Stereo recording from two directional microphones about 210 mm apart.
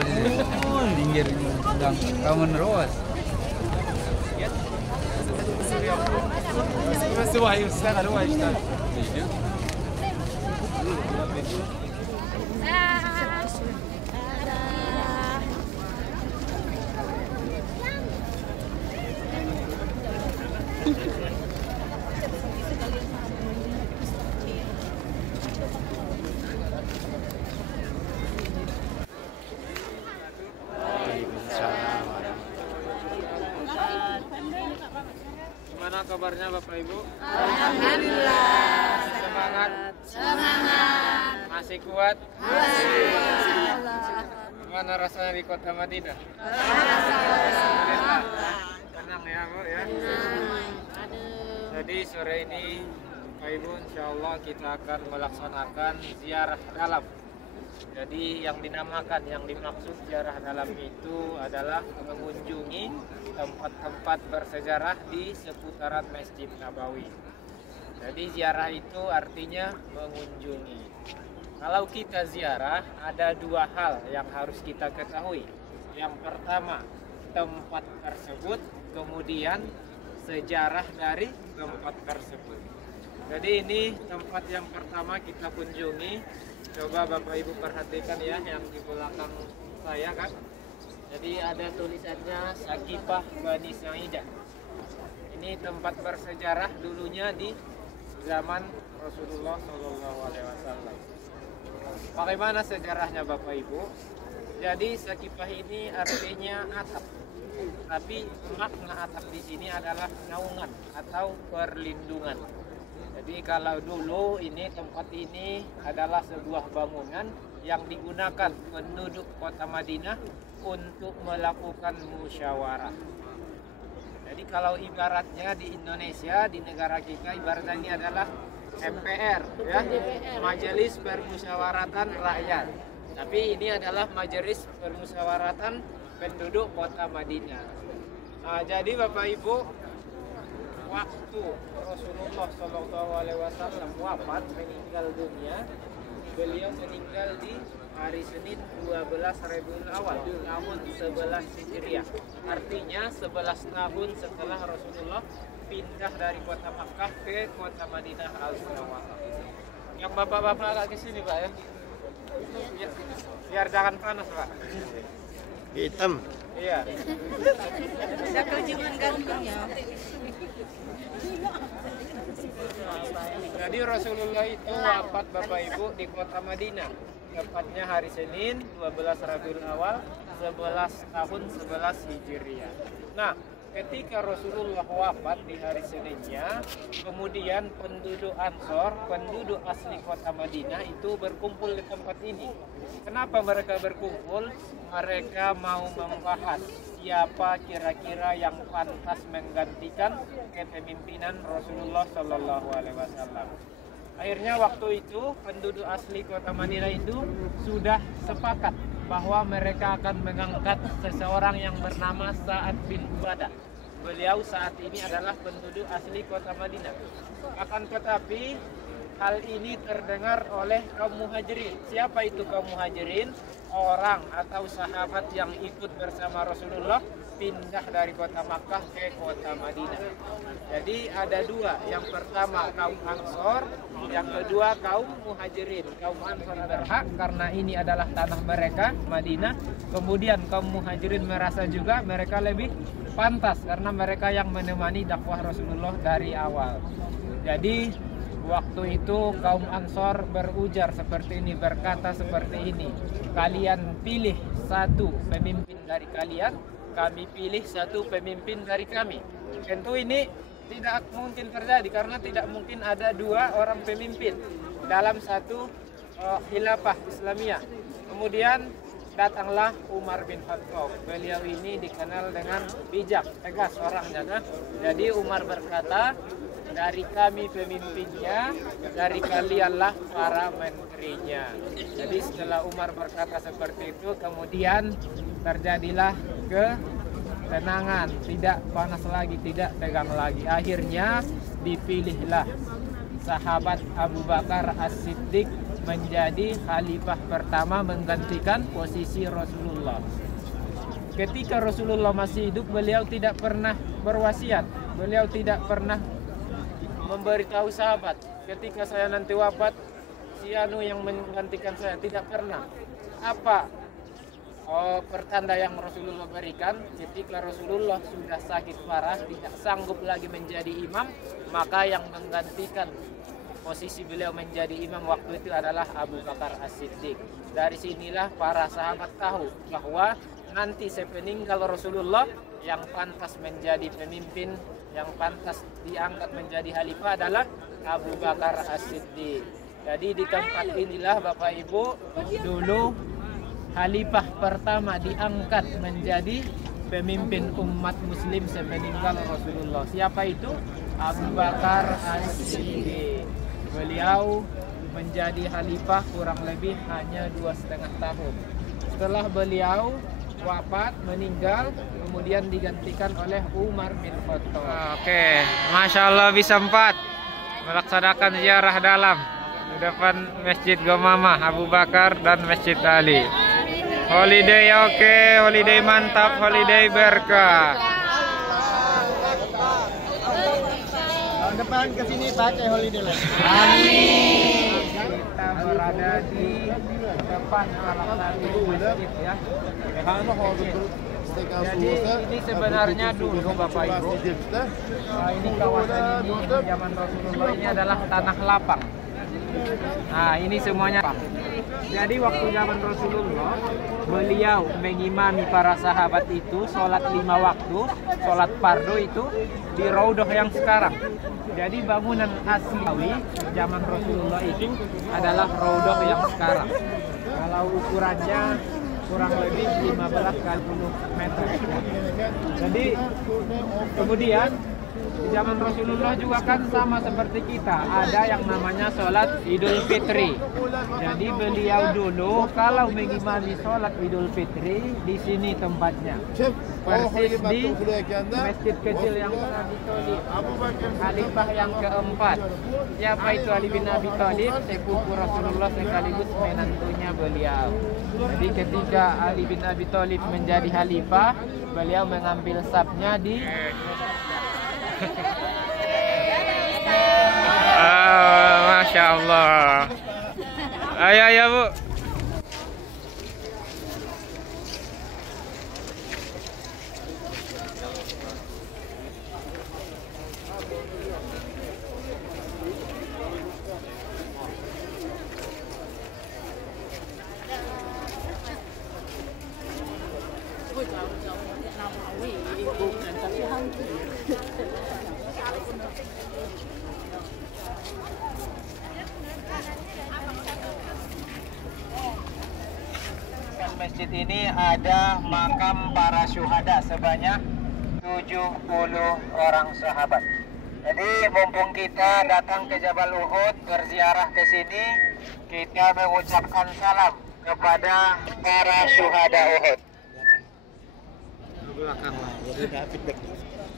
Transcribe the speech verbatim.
Oh, linggir sedang kamu menerus. بس هو هيشتغل هو هيشتغل. Gimana kabarnya Bapak Ibu? Alhamdulillah. Semangat. Semangat. Masih kuat? Masih kuat. Gimana rasanya di Kota Madinah? Alhamdulillah. Tenang ya Bu ya. Jadi sore ini Bapak Ibu insya Allah kita akan melaksanakan ziarah dalam. Jadi yang dinamakan, yang dimaksud ziarah dalam itu adalah mengunjungi tempat-tempat bersejarah di seputaran Masjid Nabawi. Jadi ziarah itu artinya mengunjungi. Kalau kita ziarah, ada dua hal yang harus kita ketahui. Yang pertama, tempat tersebut, kemudian sejarah dari tempat tersebut. Jadi ini tempat yang pertama kita kunjungi. Coba Bapak Ibu perhatikan ya yang di belakang saya kan. Jadi ada tulisannya Sakifah Bani Sa'idah. Ini tempat bersejarah dulunya di zaman Rasulullah shallallahu alaihi wasallam. Bagaimana sejarahnya Bapak Ibu? Jadi Sakifah ini artinya atap. Tapi makna atap di sini adalah naungan atau perlindungan. Jadi kalau dulu ini tempat ini adalah sebuah bangunan yang digunakan penduduk Kota Madinah untuk melakukan musyawarah. Jadi kalau ibaratnya di Indonesia, di negara kita ibaratnya ini adalah M P R ya, Majelis Permusyawaratan Rakyat. Tapi ini adalah Majelis Permusyawaratan Penduduk Kota Madinah. Nah, jadi Bapak Ibu, waktu Rasulullah shallallahu alaihi wasallam wafat meninggal dunia, beliau meninggal di hari Senin dua belas Rabiul Awal tahun sebelas Hijriah. Artinya sebelas tahun setelah Rasulullah pindah dari kota Makkah ke kota Madinah Al-Munawwarah. Yang bapak-bapak agak ke sini Pak ya. Biar, biar jangan panas Pak. Hitam. Iya. Ada kejiman gantung ya. Jadi Rasulullah itu wafat Bapak Ibu di kota Madinah, tepatnya hari Senin dua belas Rabiul Awal sebelas tahun sebelas Hijriah. Nah, ketika Rasulullah wafat di hari Seninnya, kemudian penduduk Ansor, penduduk asli kota Madinah itu berkumpul di tempat ini. Kenapa mereka berkumpul? Mereka mau membahas siapa kira-kira yang pantas menggantikan kepemimpinan Rasulullah Shallallahu Alaihi Wasallam. Akhirnya waktu itu penduduk asli kota Madinah itu sudah sepakat bahwa mereka akan mengangkat seseorang yang bernama Sa'ad bin Ubadah. Beliau saat ini adalah penduduk asli kota Madinah. Akan tetapi hal ini terdengar oleh kaum muhajirin. Siapa itu kaum muhajirin? Orang atau sahabat yang ikut bersama Rasulullah pindah dari kota Makkah ke kota Madinah. Jadi ada dua. Yang pertama kaum Ansor, yang kedua kaum muhajirin. Kaum Ansor berhak karena ini adalah tanah mereka, Madinah. Kemudian kaum muhajirin merasa juga mereka lebih pantas karena mereka yang menemani dakwah Rasulullah dari awal. Jadi waktu itu kaum Ansor berujar seperti ini, berkata seperti ini, kalian pilih satu pemimpin dari kalian, kami pilih satu pemimpin dari kami. Tentu ini tidak mungkin terjadi karena tidak mungkin ada dua orang pemimpin. dalam satu uh, khilafah Islamiyah. Kemudian datanglah Umar bin Khattab. Beliau ini dikenal dengan bijak, tegas orangnya kan. Jadi Umar berkata, dari kami pemimpinnya, dari kalianlah para menterinya. Jadi setelah Umar berkata seperti itu, kemudian terjadilah ketenangan, tidak panas lagi, tidak tegang lagi. Akhirnya dipilihlah sahabat Abu Bakar As-Siddiq menjadi khalifah pertama menggantikan posisi Rasulullah. Ketika Rasulullah masih hidup, beliau tidak pernah berwasiat, beliau tidak pernah memberitahu sahabat, ketika saya nanti wafat, si anu yang menggantikan saya, tidak pernah. Apa oh, pertanda yang Rasulullah berikan? Ketika Rasulullah sudah sakit parah, tidak sanggup lagi menjadi imam, maka yang menggantikan posisi beliau menjadi imam waktu itu adalah Abu Bakar As-Siddiq. Dari sinilah para sahabat tahu bahwa nanti sepeninggal Rasulullah, yang pantas menjadi pemimpin, yang pantas diangkat menjadi khalifah adalah Abu Bakar As-Siddiq. Jadi di tempat inilah Bapak Ibu, dulu khalifah pertama diangkat menjadi pemimpin umat muslim sepeninggal Rasulullah. Siapa itu? Abu Bakar As-Siddiq. Beliau menjadi khalifah kurang lebih hanya dua setengah tahun. Setelah beliau wafat, meninggal, kemudian digantikan oleh Umar bin Khattab. Oke, Masya Allah bisa empat melaksanakan ziarah dalam di depan Masjid Gomamah Abu Bakar dan Masjid Ali. Holiday oke, okay. Holiday mantap, holiday berkah. Tahun depan kesini pakai holiday lagi. Amin. Kita berada di depan salah satu masjid ya. Jadi ini sebenarnya dulu Bapak Ibu, nah, ini kawasan ini zaman Rasulullah ini adalah tanah lapang. Nah ini semuanya. Jadi waktu zaman Rasulullah, beliau mengimami para sahabat itu sholat lima waktu, sholat fardu itu di Raudhah yang sekarang. Jadi bangunan asli zaman Rasulullah itu adalah Raudhah yang sekarang. Kalau ukurannya kurang lebih lima belas kali sepuluh meter. Jadi kemudian di zaman Rasulullah juga kan sama seperti kita, ada yang namanya sholat Idul Fitri. Jadi beliau dulu kalau mengimami sholat Idul Fitri di sini tempatnya, persis di masjid kecil yang pernah ditolib khalifah yang keempat. Siapa itu? Ali bin Abi Thalib, sepupu Rasulullah sekaligus menantunya beliau. Jadi ketika Ali bin Abi Thalib menjadi khalifah, beliau mengambil sabnya di oh, Masya Allah. Ayo, ayo Bu. Masjid ini ada makam para syuhada sebanyak tujuh puluh orang sahabat. Jadi mumpung kita datang ke Jabal Uhud berziarah ke sini, kita mengucapkan salam kepada para syuhada Uhud. Belakang lah, jadi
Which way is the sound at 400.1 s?
40° right (ahead or behind).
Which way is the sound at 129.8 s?
50° left (ahead or behind).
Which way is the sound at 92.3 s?
30° right (ahead or behind).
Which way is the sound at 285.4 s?
Centre (ahead or behind).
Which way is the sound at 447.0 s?
50° right (ahead or behind).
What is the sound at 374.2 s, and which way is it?
Speech, centre (ahead or behind).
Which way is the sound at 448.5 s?
65° right (ahead or behind).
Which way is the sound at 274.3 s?
Centre (ahead or behind).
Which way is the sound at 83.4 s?
50° right (ahead or behind).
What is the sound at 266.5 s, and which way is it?
Speech, 5° left (ahead or behind).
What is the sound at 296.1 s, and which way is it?
Speech, 5° left (ahead or behind).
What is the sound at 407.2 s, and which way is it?
Speech, 15° right (ahead or behind).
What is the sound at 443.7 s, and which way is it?
Speech, 50° right (ahead or behind).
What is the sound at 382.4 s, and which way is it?
Speech, 25° left (ahead or behind).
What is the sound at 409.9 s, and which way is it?
Speech, 35° left (ahead or behind).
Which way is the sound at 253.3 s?
20° left (ahead or behind).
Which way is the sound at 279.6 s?
5° left (ahead or behind).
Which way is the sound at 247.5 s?
20° left (ahead or behind).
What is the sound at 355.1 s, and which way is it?
Speech, 25° right (ahead or behind).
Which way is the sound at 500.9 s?
Centre (ahead or behind).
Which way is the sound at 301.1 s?
10° left (ahead or behind).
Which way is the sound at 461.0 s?
Centre (ahead or behind).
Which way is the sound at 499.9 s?
20° left (ahead or behind).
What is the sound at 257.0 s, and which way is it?
Speech, 15° left (ahead or behind).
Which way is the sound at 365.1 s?
5° left (ahead or behind).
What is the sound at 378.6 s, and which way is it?
Music, 20° right (ahead or behind).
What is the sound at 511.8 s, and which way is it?
Speech, 55° right (ahead or behind).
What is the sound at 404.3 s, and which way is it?
Speech, 55° right (ahead or behind).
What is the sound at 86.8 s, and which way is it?
Speech, 55° right (ahead or behind).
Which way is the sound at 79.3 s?
30° right (ahead or behind).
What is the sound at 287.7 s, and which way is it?
Speech, 5° left (ahead or behind).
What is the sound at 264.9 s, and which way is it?
Speech, 5° left (ahead or behind).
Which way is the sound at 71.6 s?
Centre (ahead or behind).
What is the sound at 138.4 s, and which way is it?
Speech, 40° left (ahead or behind).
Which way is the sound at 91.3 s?
45° right (ahead or behind).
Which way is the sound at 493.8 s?
15° left (ahead or behind).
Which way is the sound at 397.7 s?
40° right (ahead or behind).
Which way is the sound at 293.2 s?
5° left (ahead or behind).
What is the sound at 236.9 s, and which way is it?
Speech, 5° left (ahead or behind).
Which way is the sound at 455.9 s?
40° left (ahead or behind).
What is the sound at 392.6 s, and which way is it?
Speech, 5° left (ahead or behind).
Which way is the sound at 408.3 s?
5° right (ahead or behind).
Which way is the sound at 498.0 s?
25° left (ahead or behind).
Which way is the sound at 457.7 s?
Centre (ahead or behind).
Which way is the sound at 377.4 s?
5° left (ahead or behind).